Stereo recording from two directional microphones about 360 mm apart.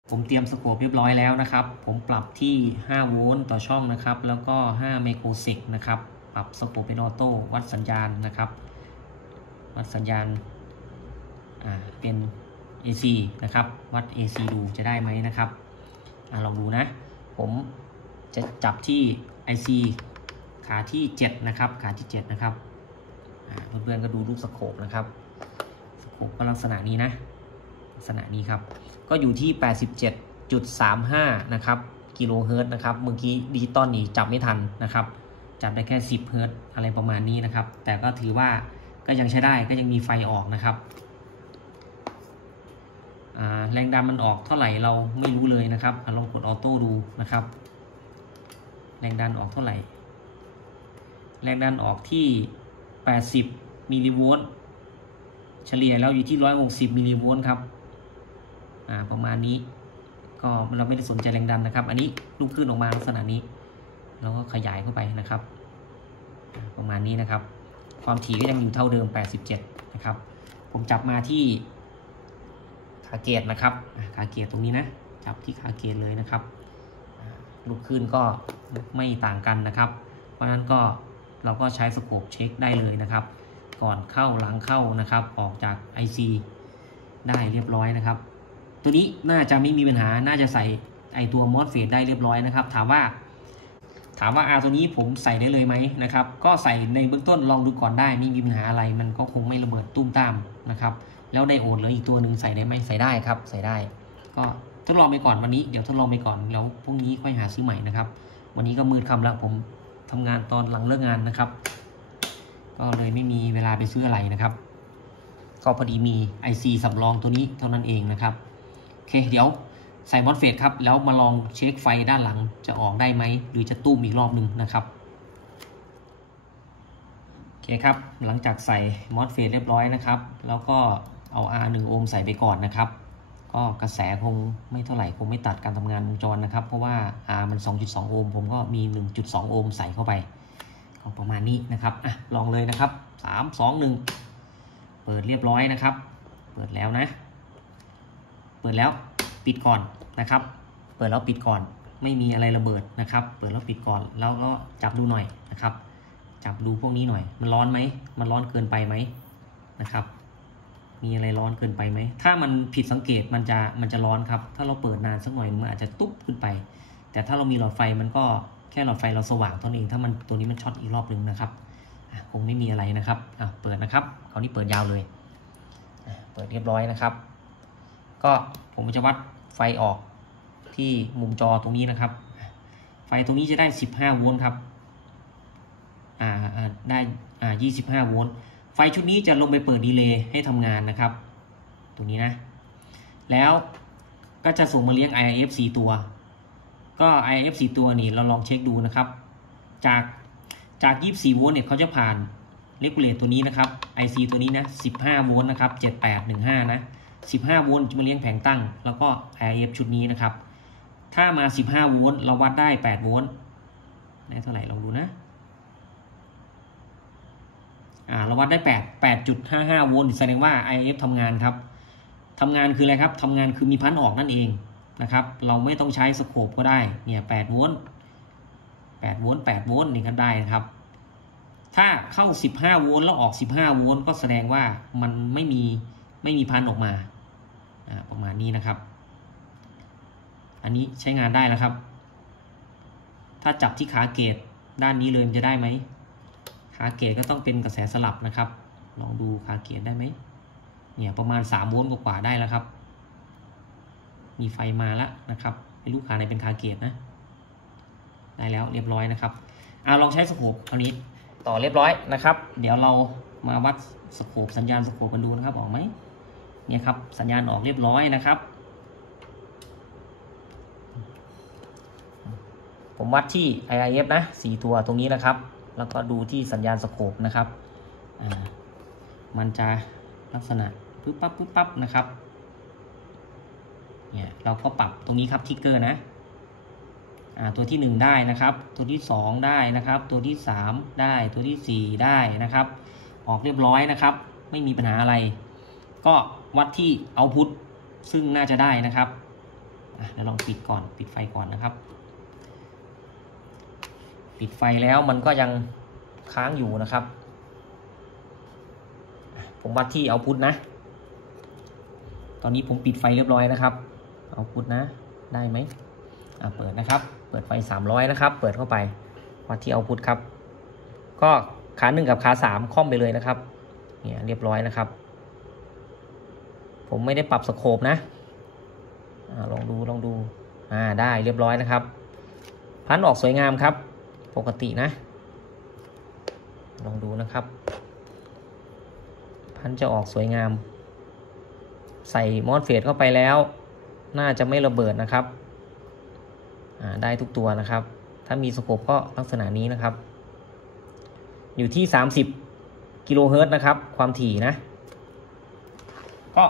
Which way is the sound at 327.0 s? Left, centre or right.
Centre.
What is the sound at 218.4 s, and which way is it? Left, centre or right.
Speech, centre.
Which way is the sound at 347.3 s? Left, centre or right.
Centre.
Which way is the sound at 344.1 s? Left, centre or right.
Centre.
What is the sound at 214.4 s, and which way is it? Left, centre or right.
Speech, centre.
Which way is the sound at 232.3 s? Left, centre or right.
Centre.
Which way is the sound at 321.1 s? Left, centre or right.
Centre.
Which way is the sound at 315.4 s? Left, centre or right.
Centre.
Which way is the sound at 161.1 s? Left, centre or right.
Left.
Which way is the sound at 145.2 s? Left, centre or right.
Centre.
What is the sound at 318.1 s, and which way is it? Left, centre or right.
A man's voice, centre.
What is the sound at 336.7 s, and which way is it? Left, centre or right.
A man's voice, centre.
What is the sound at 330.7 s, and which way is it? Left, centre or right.
A man's voice, centre.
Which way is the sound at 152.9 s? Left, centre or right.
Left.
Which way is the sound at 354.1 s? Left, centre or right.
Centre.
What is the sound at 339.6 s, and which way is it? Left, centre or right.
Speech, centre.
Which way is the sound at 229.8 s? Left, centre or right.
Centre.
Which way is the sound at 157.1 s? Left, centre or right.
Left.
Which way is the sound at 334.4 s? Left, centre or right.
Centre.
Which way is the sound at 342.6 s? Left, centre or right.
Centre.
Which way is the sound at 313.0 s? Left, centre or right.
Centre.